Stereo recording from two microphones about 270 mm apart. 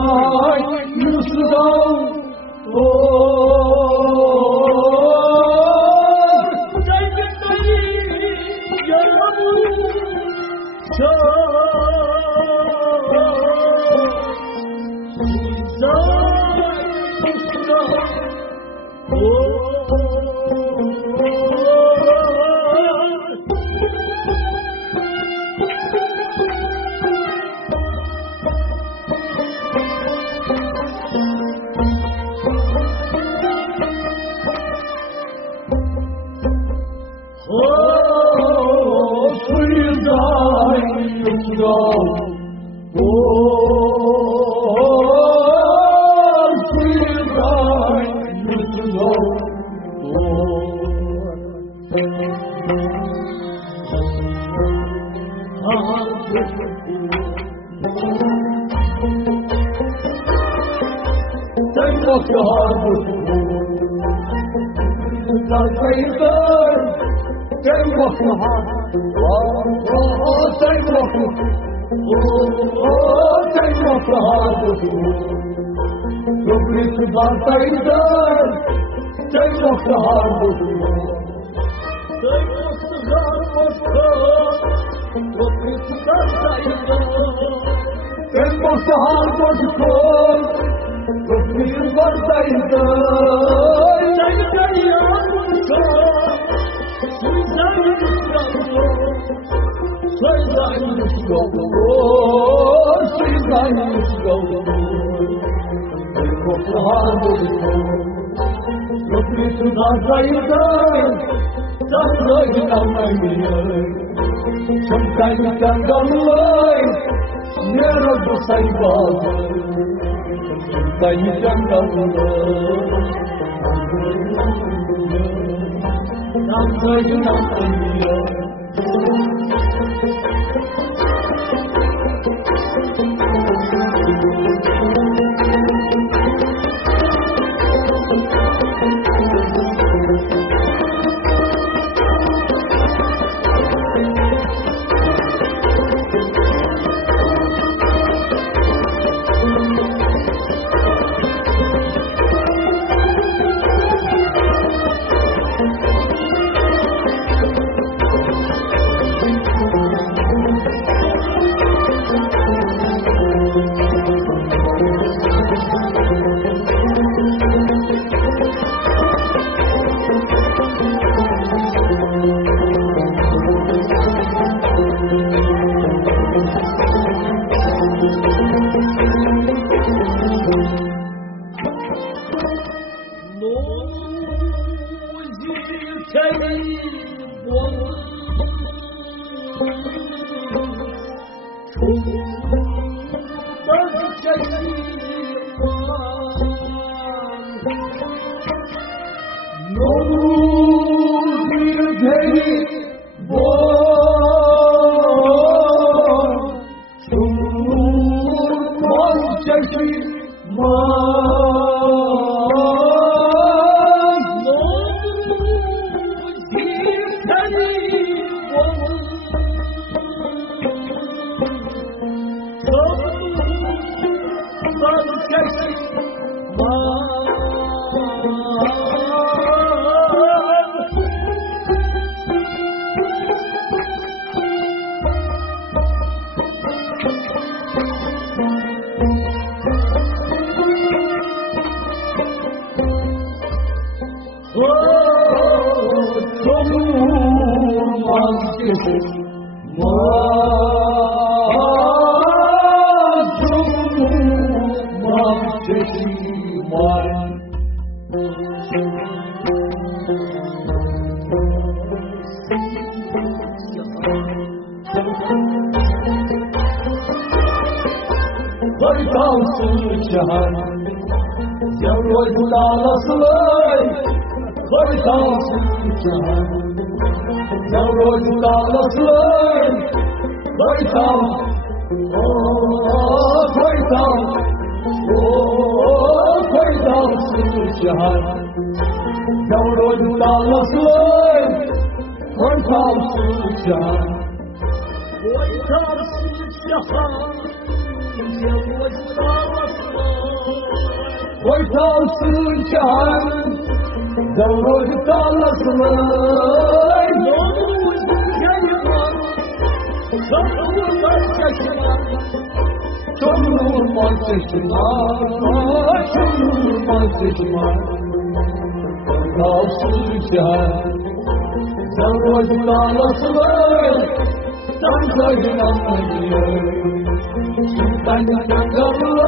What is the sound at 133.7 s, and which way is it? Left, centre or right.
Music, centre.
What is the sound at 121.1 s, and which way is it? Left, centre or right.
Music, centre.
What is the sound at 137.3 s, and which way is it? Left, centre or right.
Music, left.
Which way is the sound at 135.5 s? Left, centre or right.
Left.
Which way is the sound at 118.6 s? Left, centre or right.
Centre.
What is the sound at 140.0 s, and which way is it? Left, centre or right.
Music, left.